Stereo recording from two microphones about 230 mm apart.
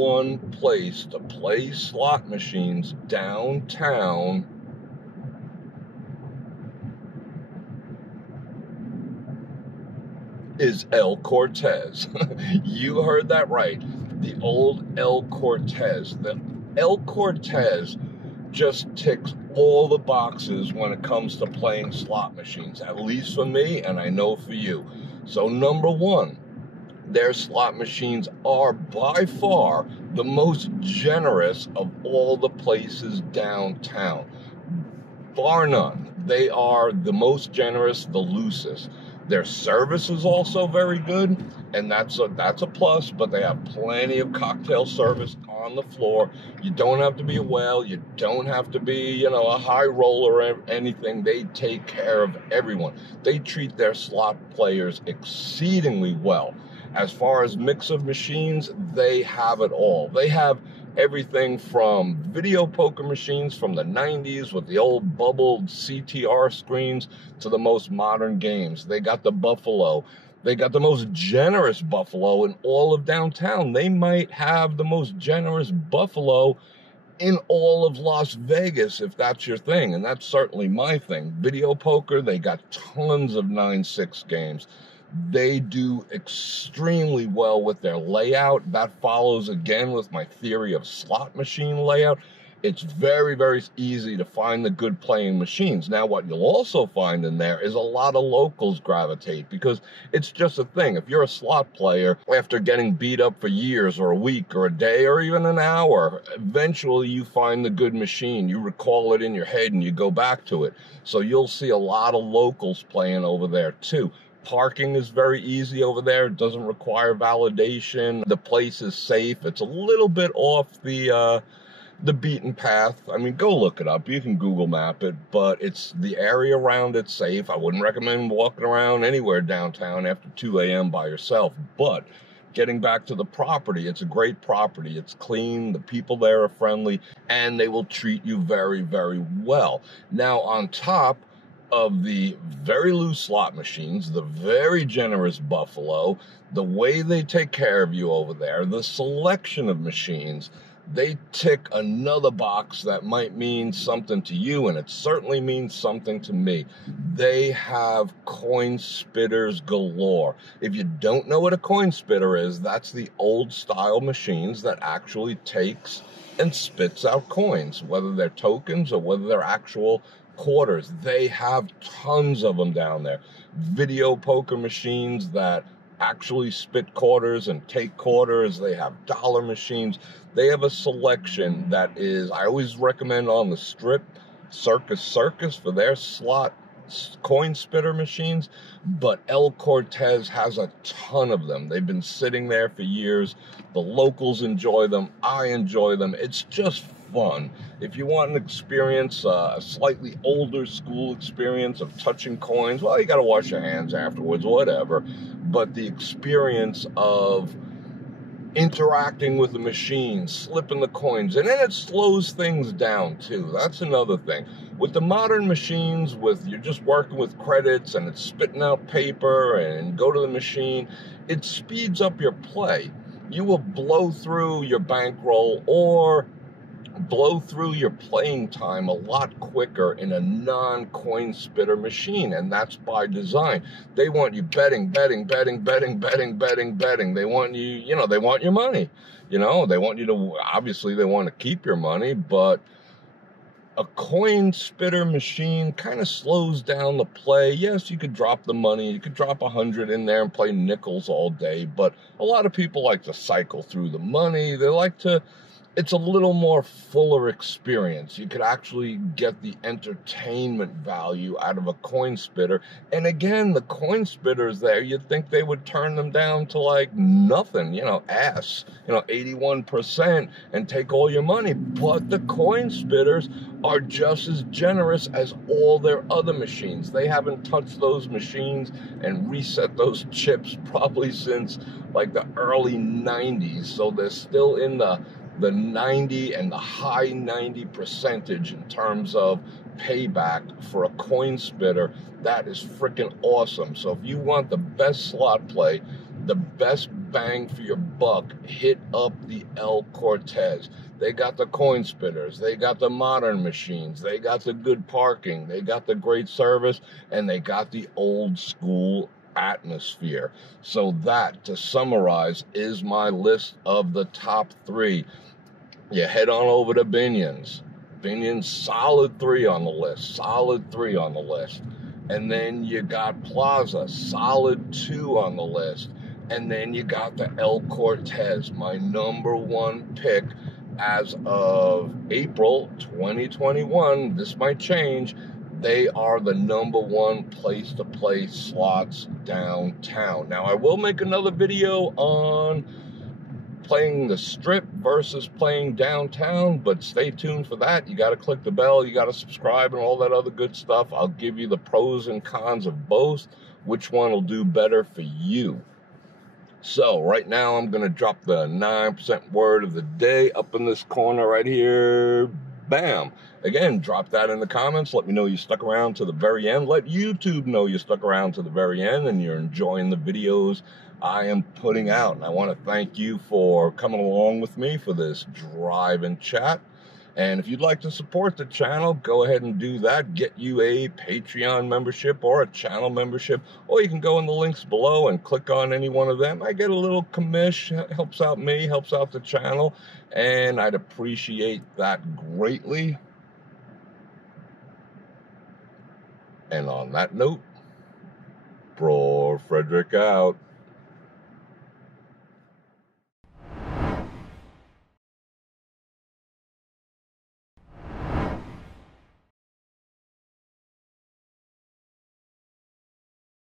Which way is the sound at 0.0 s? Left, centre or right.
Right.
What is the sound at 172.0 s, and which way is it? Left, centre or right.
Speech, right.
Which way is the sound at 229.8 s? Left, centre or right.
Centre.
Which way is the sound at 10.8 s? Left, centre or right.
Right.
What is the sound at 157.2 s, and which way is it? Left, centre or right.
Speech, right.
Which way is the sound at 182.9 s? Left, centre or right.
Right.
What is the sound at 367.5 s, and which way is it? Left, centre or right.
A man's voice, right.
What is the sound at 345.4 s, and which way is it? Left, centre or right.
Speech, right.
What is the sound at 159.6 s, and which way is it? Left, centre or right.
Speech, right.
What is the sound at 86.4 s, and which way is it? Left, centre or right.
Speech, right.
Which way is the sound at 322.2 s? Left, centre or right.
Right.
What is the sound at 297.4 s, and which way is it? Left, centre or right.
Speech, right.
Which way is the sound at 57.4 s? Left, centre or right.
Right.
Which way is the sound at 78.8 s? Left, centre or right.
Right.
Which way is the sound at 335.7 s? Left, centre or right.
Right.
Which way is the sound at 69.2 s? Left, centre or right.
Right.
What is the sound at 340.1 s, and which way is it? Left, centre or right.
Speech, right.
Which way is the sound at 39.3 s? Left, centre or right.
Centre.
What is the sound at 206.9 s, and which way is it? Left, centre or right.
A man's voice, right.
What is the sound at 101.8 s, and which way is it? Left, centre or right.
Speech, right.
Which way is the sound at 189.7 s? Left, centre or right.
Centre.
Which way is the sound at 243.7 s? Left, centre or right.
Right.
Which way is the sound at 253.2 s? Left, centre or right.
Right.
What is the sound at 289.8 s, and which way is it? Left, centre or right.
Speech, right.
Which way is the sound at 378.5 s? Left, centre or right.
Centre.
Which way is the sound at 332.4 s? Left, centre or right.
Right.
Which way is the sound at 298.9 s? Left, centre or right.
Right.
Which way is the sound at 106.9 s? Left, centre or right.
Right.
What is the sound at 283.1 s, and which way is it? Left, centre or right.
Speech, right.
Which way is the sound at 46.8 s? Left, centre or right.
Right.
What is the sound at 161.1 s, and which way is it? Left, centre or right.
Speech, right.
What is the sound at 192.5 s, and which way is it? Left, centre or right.
A man's voice, right.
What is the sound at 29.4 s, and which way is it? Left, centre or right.
Speech, right.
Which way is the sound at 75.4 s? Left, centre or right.
Right.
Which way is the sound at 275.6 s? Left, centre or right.
Centre.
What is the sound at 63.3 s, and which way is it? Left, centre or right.
Speech, right.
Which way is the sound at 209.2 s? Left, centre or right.
Right.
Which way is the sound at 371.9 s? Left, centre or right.
Right.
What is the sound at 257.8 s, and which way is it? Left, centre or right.
Speech, centre.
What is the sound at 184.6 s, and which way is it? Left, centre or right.
A man's voice, right.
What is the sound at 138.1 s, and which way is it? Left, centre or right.
Speech, right.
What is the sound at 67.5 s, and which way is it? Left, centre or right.
Speech, right.